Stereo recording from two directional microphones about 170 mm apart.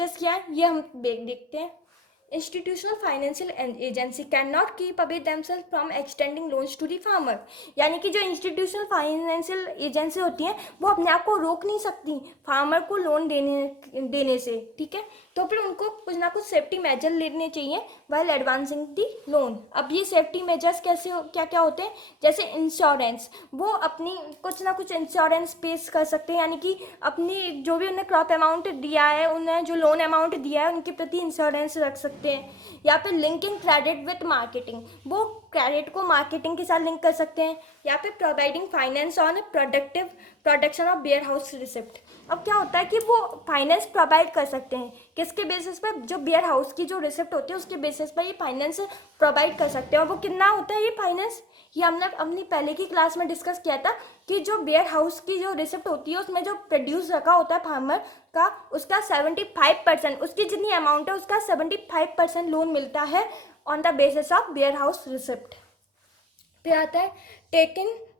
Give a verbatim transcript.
किया ये हम देखते हैं। Institutional financial agency can not keep away themselves from extending loans to the farmer, यानी कि जो इंस्टीट्यूशनल फाइनेंशियल एजेंसी होती हैं वो अपने आप को रोक नहीं सकती फार्मर को लोन देने देने से, ठीक है। तो फिर उनको कुछ ना कुछ सेफ्टी मेजर लेने चाहिए वाइल एडवांसिंग दी लोन। अब ये सेफ्टी मेजर्स कैसे क्या क्या होते हैं, जैसे इंश्योरेंस, वो अपनी कुछ ना कुछ इंश्योरेंस पेश कर सकते हैं, यानी कि अपनी जो भी उन्हें क्रॉप अमाउंट दिया है, उन्हें जो लोन अमाउंट दिया है उनके प्रति इंश्योरेंस रख सकते हैं। या फिर लिंकिंग क्रेडिट विथ मार्केटिंग, वो क्रेडिट को मार्केटिंग के साथ लिंक कर सकते हैं। या फिर providing finance on productive production of ware house receipt. अब क्या होता है कि वो फाइनेंस प्रोवाइड कर सकते हैं किसके बेसिस पर, जो वेयर हाउस की जो रिसिप्ट होती है उसके बेसिस पर ये फाइनेंस प्रोवाइड कर सकते हैं। और वो कितना होता है ये फाइनेंस, ये हमने अपनी पहले की क्लास में डिस्कस किया था कि जो वेयर हाउस की जो रिसिप्ट होती है उसमें जो प्रोड्यूस रखा होता है फार्मर का, उसका सेवेंटी फाइव परसेंट उसकी जितनी अमाउंट है उसका सेवेंटी फाइव परसेंट लोन मिलता है on the basis of ware house receipt. फिर आता है टेकिंग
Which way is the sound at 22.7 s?
25° left (ahead or behind).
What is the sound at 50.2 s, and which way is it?
A woman's voice, 5° left (ahead or behind).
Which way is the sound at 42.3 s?
15° left (ahead or behind).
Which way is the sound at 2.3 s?
60° left (ahead or behind).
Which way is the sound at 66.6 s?
60° left (ahead or behind).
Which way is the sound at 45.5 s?
15° left (ahead or behind).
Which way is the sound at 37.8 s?
55° left (ahead or behind).